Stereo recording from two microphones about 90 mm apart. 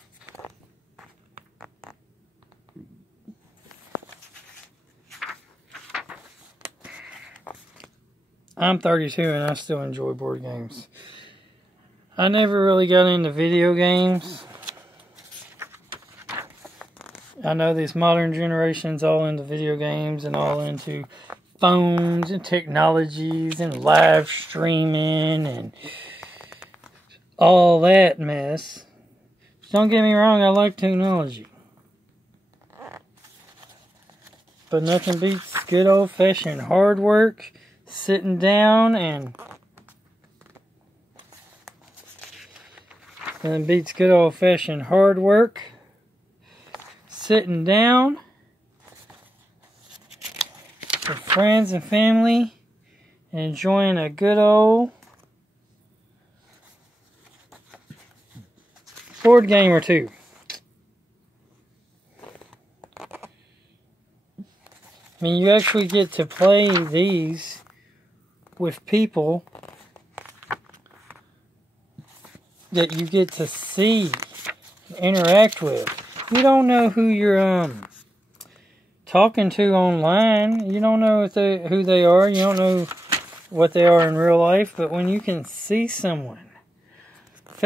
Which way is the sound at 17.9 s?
20° right (ahead or behind).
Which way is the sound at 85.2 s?
10° left (ahead or behind).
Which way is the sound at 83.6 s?
35° right (ahead or behind).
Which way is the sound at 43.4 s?
35° right (ahead or behind).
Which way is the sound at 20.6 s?
50° right (ahead or behind).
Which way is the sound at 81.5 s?
50° right (ahead or behind).